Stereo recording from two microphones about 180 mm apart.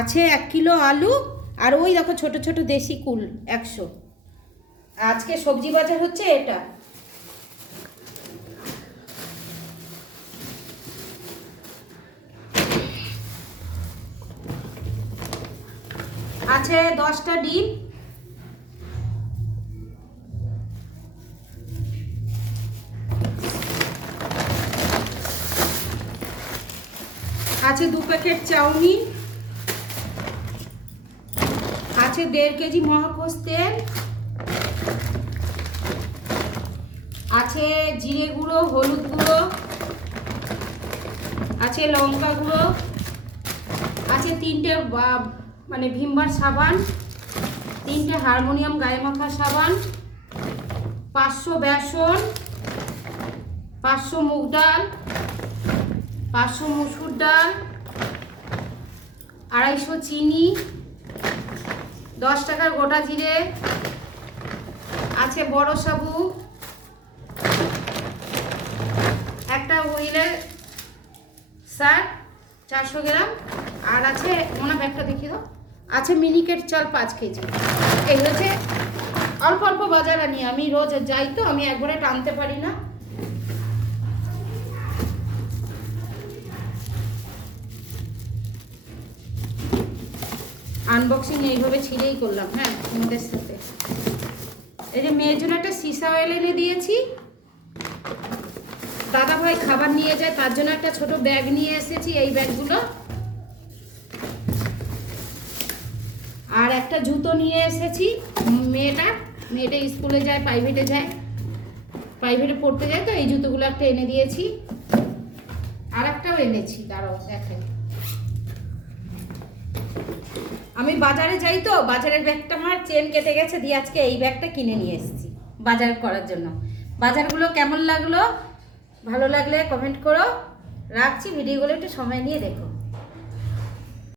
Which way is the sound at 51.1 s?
25° left (ahead or behind).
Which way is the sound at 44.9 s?
30° left (ahead or behind).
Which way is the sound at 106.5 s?
45° left (ahead or behind).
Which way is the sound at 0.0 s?
45° left (ahead or behind).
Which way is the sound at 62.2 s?
25° left (ahead or behind).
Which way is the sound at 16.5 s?
15° left (ahead or behind).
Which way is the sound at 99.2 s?
55° left (ahead or behind).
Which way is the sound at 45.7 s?
25° left (ahead or behind).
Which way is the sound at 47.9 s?
25° left (ahead or behind).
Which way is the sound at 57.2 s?
20° left (ahead or behind).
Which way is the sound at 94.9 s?
65° left (ahead or behind).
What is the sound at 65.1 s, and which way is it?
A woman's voice, 35° left (ahead or behind).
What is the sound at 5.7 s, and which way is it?
A woman's voice, 35° left (ahead or behind).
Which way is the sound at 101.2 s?
55° left (ahead or behind).